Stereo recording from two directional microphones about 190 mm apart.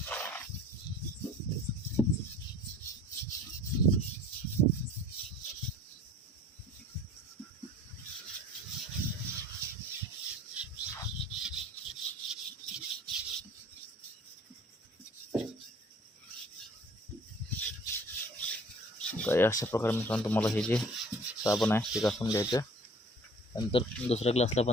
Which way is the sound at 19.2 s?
10° left (ahead or behind).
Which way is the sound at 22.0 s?
15° left (ahead or behind).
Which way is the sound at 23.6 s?
30° left (ahead or behind).